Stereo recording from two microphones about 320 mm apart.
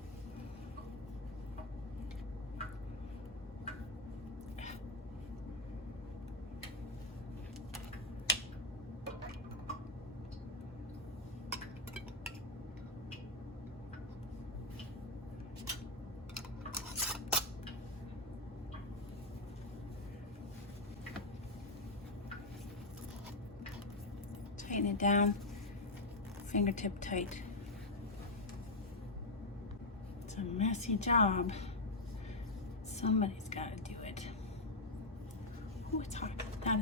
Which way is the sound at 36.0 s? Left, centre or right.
Left.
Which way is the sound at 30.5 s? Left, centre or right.
Left.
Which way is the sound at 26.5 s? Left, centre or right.
Left.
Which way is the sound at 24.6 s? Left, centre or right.
Left.